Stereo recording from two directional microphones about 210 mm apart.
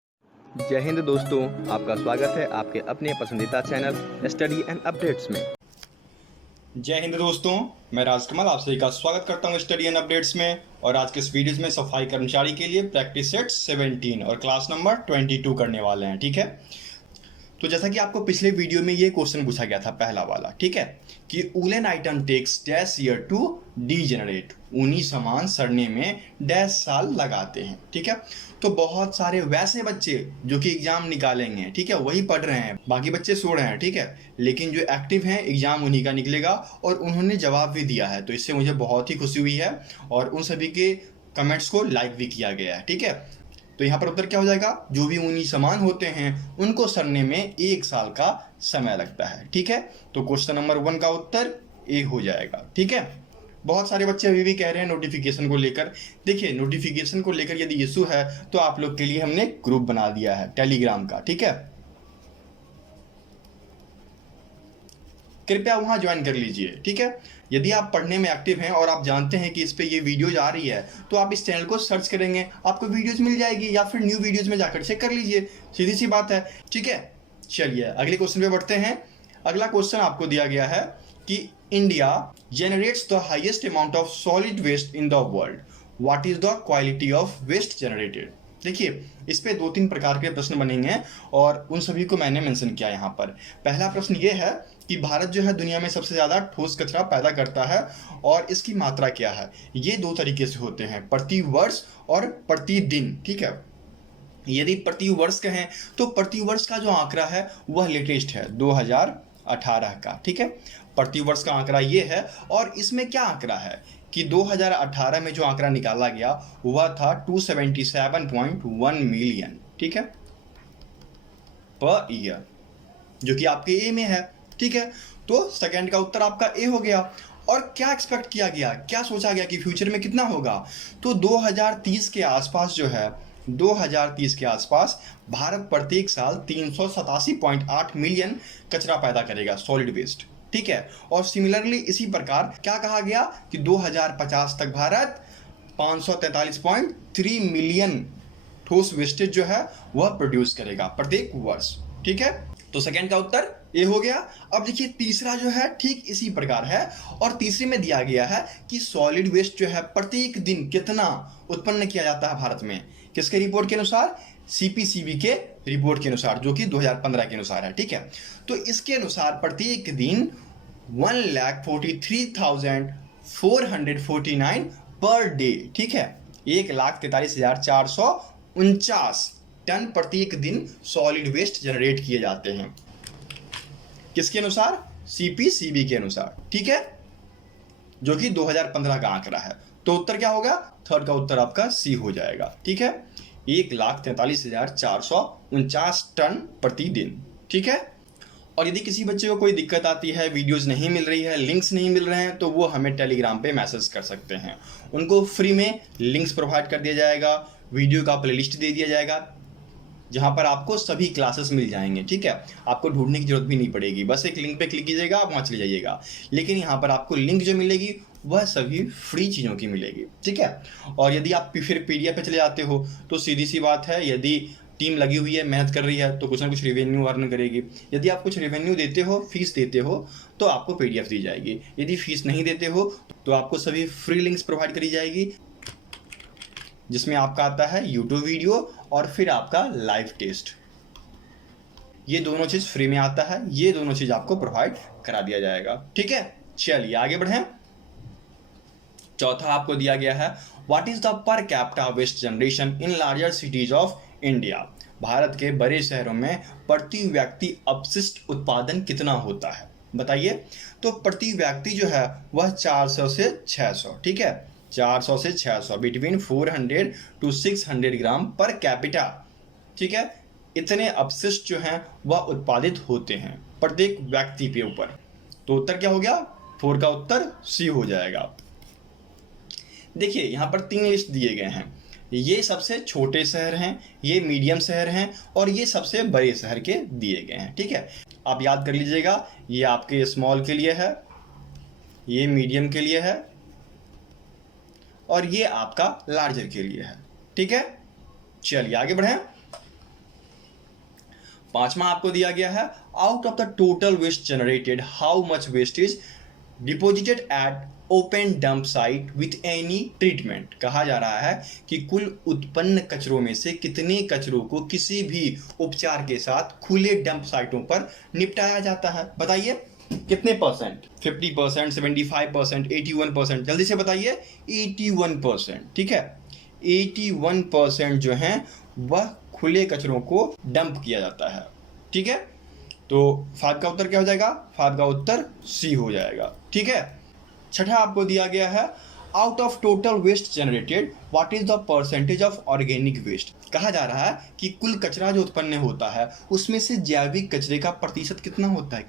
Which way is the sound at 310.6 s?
30° right (ahead or behind).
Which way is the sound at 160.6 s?
40° right (ahead or behind).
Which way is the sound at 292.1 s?
35° right (ahead or behind).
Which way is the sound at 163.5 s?
25° right (ahead or behind).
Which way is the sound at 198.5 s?
30° right (ahead or behind).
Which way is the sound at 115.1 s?
35° right (ahead or behind).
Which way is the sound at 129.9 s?
45° right (ahead or behind).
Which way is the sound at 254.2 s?
35° right (ahead or behind).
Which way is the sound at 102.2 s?
45° right (ahead or behind).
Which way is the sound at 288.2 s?
40° right (ahead or behind).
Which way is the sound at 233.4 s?
40° right (ahead or behind).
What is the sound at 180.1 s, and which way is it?
Speech, 50° right (ahead or behind).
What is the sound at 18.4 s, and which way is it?
Speech, 30° right (ahead or behind).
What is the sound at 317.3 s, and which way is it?
Speech, 40° right (ahead or behind).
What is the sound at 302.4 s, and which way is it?
Speech, 30° right (ahead or behind).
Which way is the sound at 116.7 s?
25° right (ahead or behind).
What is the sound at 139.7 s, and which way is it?
Speech, 40° right (ahead or behind).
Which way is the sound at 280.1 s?
35° right (ahead or behind).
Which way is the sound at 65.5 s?
25° right (ahead or behind).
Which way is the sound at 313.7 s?
30° right (ahead or behind).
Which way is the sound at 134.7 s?
40° right (ahead or behind).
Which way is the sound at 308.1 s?
35° right (ahead or behind).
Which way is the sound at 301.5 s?
35° right (ahead or behind).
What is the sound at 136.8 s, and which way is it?
Speech, 40° right (ahead or behind).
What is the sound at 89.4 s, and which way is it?
Speech, 35° right (ahead or behind).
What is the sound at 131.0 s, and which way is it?
Speech, 30° right (ahead or behind).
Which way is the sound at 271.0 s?
35° right (ahead or behind).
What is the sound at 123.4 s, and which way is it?
Speech, 30° right (ahead or behind).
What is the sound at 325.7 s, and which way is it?
Speech, 30° right (ahead or behind).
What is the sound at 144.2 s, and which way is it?
Speech, 30° right (ahead or behind).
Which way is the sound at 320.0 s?
5° right (ahead or behind).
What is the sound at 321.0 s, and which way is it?
Speech, 25° right (ahead or behind).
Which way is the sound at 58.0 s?
30° right (ahead or behind).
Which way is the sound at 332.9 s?
30° right (ahead or behind).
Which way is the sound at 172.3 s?
35° right (ahead or behind).